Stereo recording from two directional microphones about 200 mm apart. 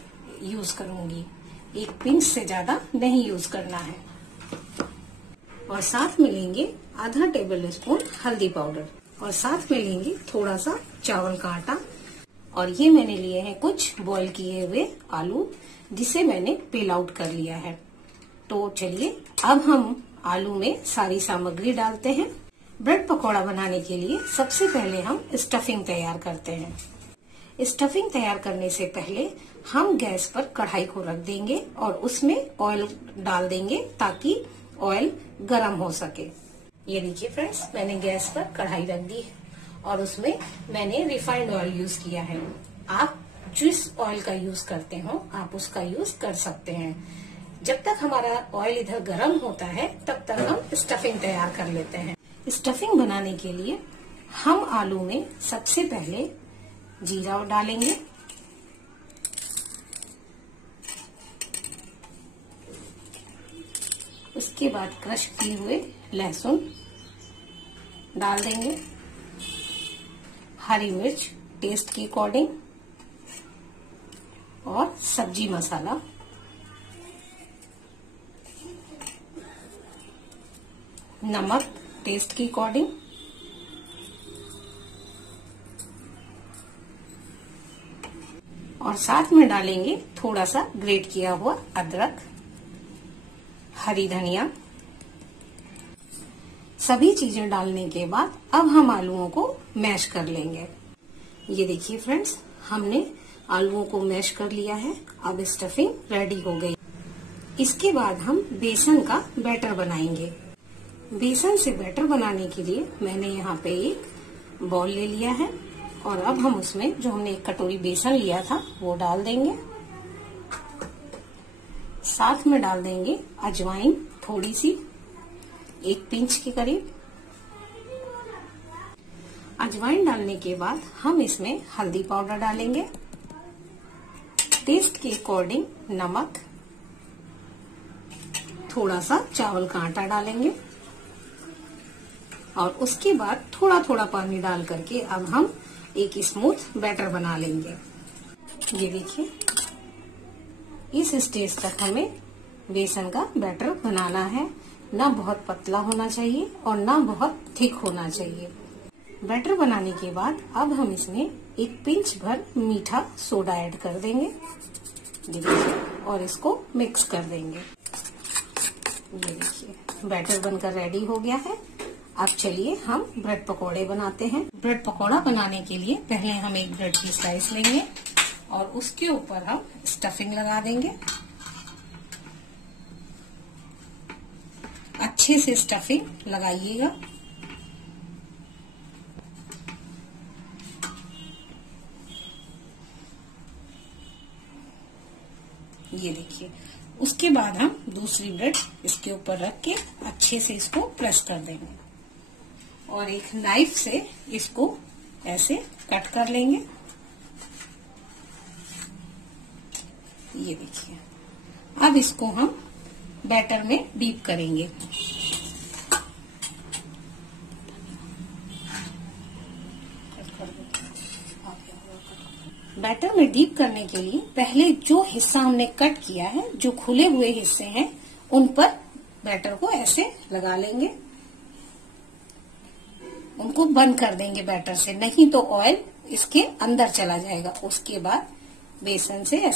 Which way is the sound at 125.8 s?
Centre (ahead or behind).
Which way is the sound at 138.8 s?
Centre (ahead or behind).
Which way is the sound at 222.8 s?
30° left (ahead or behind).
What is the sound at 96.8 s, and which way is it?
A woman's voice, centre (ahead or behind).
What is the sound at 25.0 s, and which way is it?
Speech, centre (ahead or behind).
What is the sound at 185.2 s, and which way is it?
A woman's voice, 45° left (ahead or behind).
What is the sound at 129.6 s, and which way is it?
A woman's voice, 5° left (ahead or behind).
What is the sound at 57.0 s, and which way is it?
A woman's voice, 10° left (ahead or behind).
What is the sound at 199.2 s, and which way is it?
Speech, 30° left (ahead or behind).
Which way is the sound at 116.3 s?
Centre (ahead or behind).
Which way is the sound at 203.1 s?
40° left (ahead or behind).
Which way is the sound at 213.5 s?
45° left (ahead or behind).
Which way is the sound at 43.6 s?
Centre (ahead or behind).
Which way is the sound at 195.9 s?
45° left (ahead or behind).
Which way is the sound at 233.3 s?
45° left (ahead or behind).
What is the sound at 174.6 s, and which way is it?
A woman's voice, 30° left (ahead or behind).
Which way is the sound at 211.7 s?
45° left (ahead or behind).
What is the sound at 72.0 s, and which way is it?
A woman's voice, centre (ahead or behind).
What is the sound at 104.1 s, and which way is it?
A woman's voice, centre (ahead or behind).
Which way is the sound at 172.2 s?
Centre (ahead or behind).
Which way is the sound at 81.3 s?
5° left (ahead or behind).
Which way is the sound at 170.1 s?
Centre (ahead or behind).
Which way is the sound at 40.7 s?
Centre (ahead or behind).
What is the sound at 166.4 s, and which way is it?
A woman's voice, centre (ahead or behind).